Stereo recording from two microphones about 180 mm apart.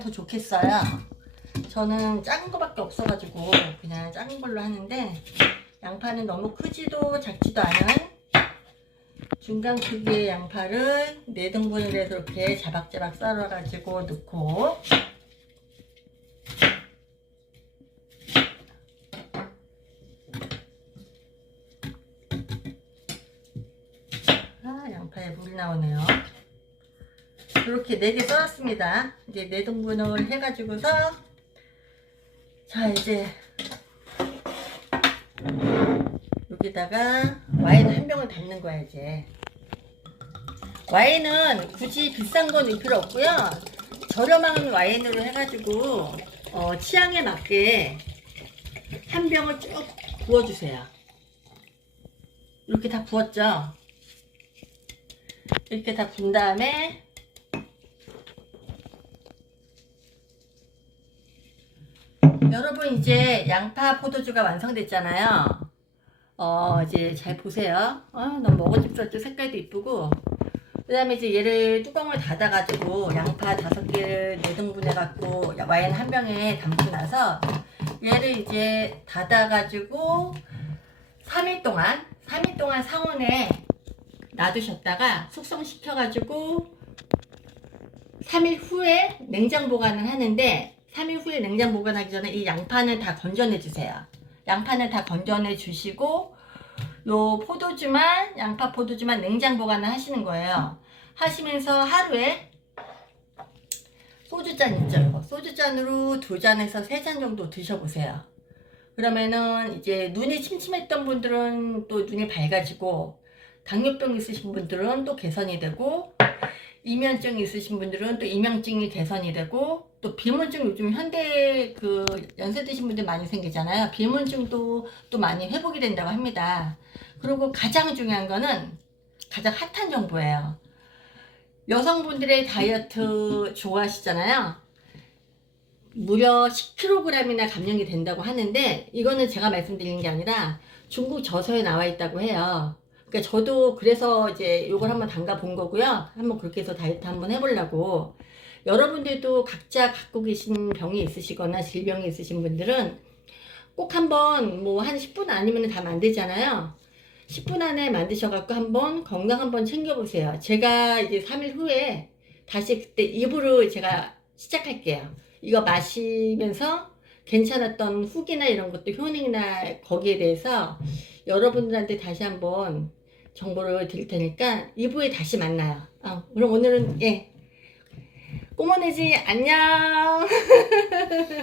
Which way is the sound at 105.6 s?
70° right (ahead or behind).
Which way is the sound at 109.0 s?
75° right (ahead or behind).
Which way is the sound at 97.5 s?
65° right (ahead or behind).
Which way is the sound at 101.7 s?
60° right (ahead or behind).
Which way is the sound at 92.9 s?
60° right (ahead or behind).